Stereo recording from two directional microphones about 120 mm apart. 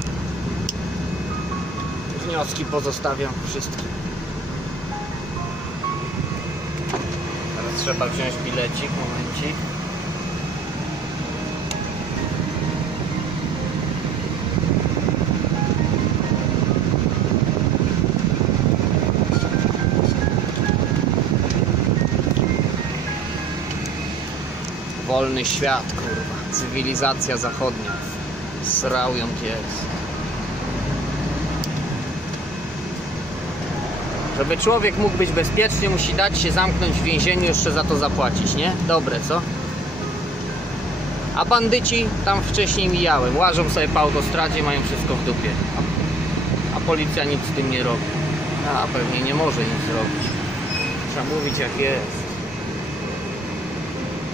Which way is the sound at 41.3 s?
5° left (ahead or behind).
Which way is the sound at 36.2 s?
10° left (ahead or behind).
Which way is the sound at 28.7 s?
10° left (ahead or behind).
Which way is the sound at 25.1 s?
Centre (ahead or behind).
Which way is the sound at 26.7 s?
15° left (ahead or behind).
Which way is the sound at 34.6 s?
20° left (ahead or behind).